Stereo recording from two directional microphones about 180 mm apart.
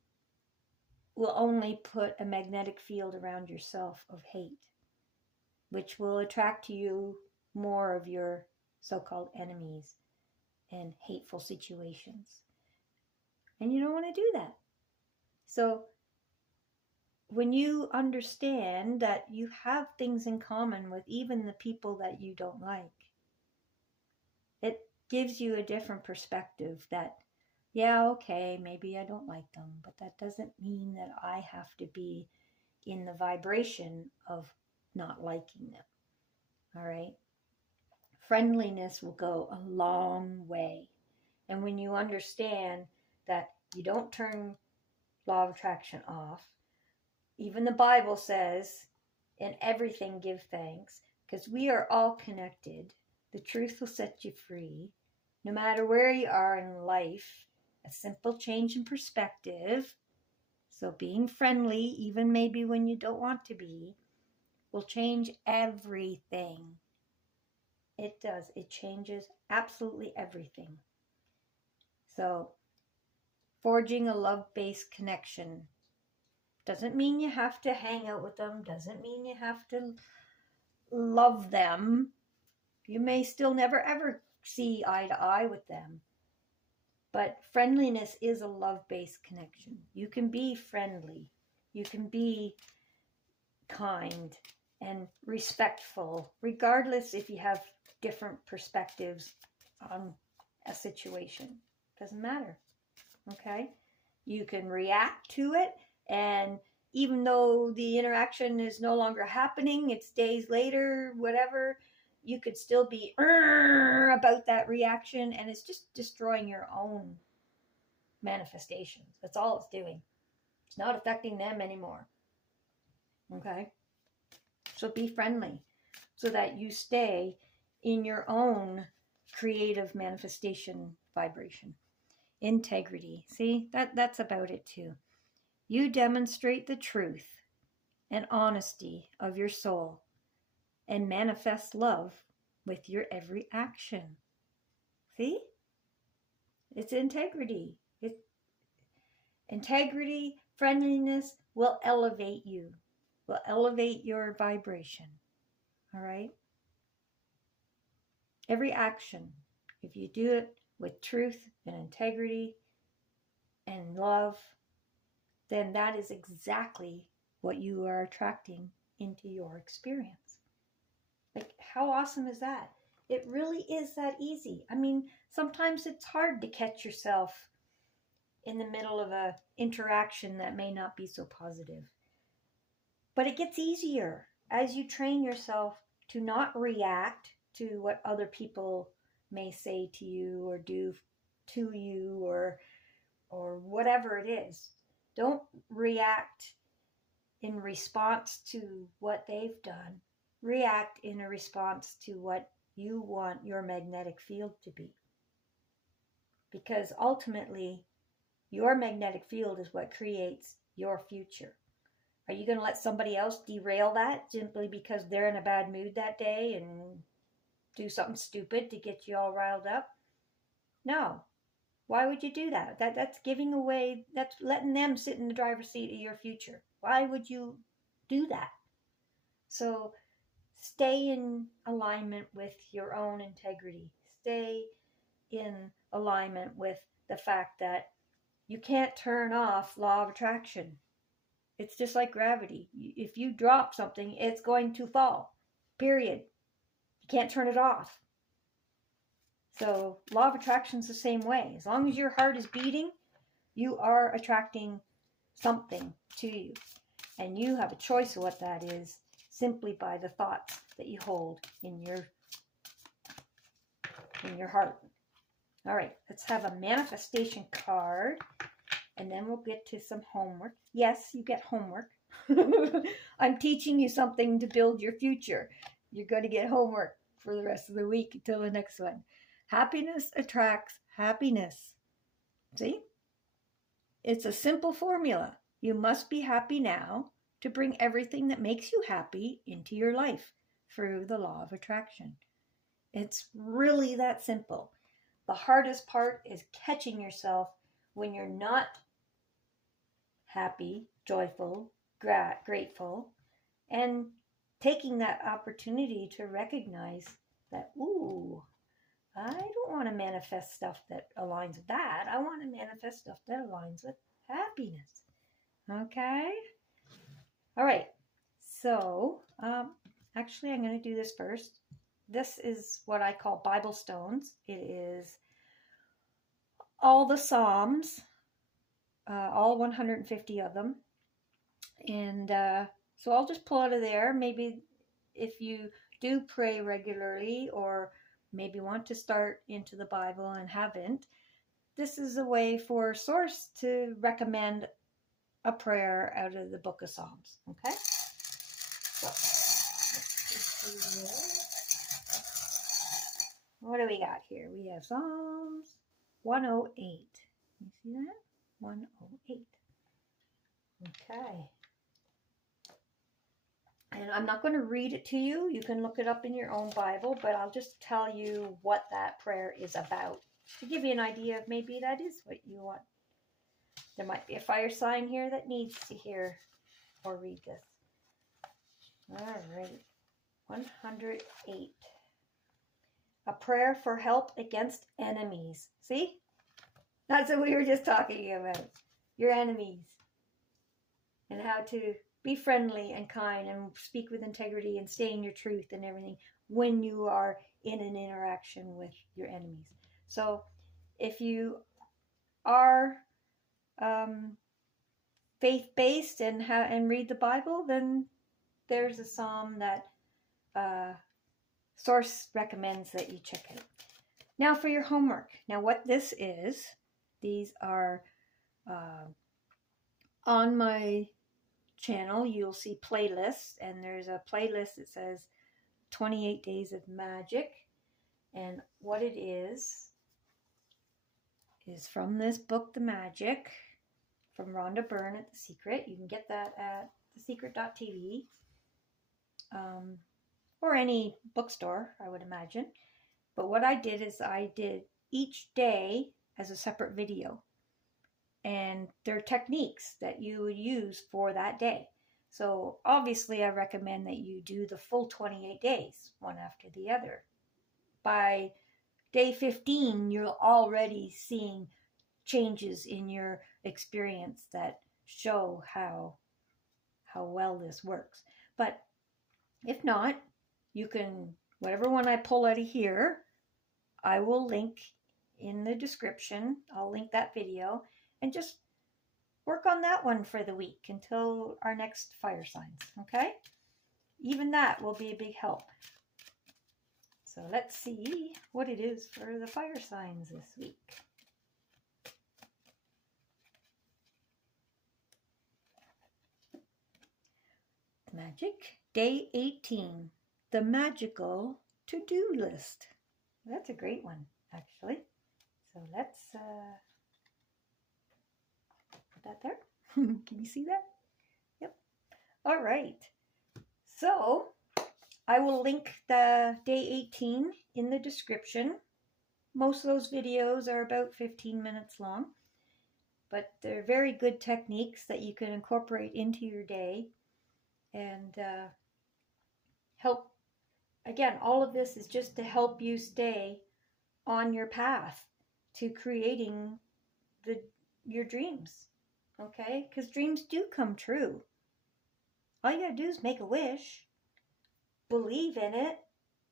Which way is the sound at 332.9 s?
35° right (ahead or behind).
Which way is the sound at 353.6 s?
30° right (ahead or behind).